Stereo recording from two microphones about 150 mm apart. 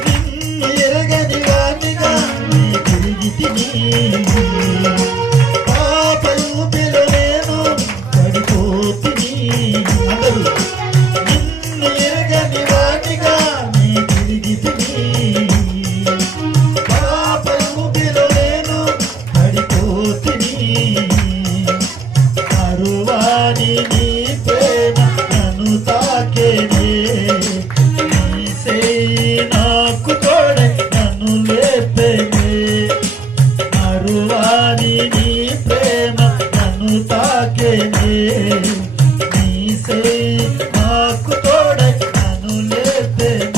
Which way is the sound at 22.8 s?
20° right (ahead or behind).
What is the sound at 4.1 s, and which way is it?
Music, 25° right (ahead or behind).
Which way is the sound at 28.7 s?
15° right (ahead or behind).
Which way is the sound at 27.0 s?
20° right (ahead or behind).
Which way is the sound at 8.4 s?
20° right (ahead or behind).